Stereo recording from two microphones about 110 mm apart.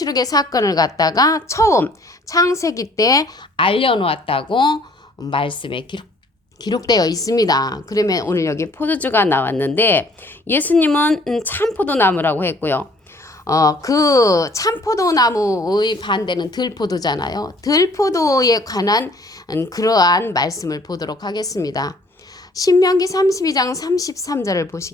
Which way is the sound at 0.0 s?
35° left (ahead or behind).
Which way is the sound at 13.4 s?
30° left (ahead or behind).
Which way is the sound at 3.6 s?
55° left (ahead or behind).